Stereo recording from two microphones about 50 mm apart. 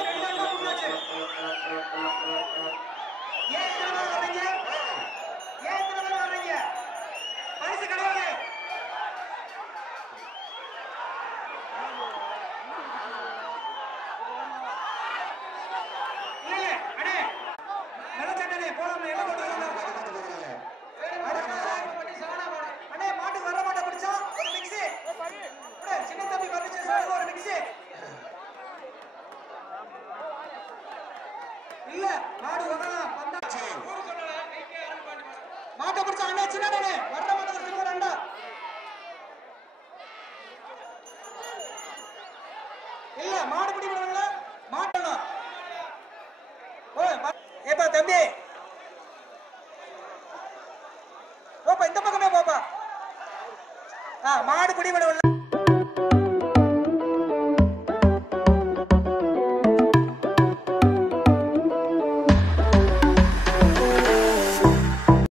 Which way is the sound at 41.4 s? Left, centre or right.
Centre.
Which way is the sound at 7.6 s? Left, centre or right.
Centre.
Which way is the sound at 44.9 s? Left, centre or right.
Centre.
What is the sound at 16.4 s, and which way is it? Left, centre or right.
Crowd, centre.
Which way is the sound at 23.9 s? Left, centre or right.
Centre.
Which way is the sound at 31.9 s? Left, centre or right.
Centre.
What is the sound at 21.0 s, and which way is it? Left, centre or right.
Chatter, centre.